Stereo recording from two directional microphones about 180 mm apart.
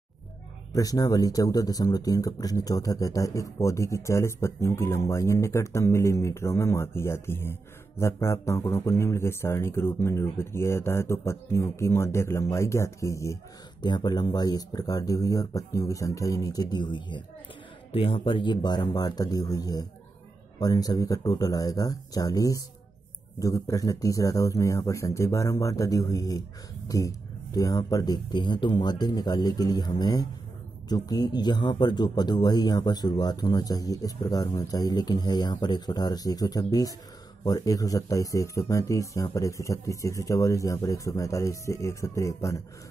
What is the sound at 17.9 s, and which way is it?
Speech, 30° left (ahead or behind).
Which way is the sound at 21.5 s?
20° left (ahead or behind).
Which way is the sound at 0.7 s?
20° left (ahead or behind).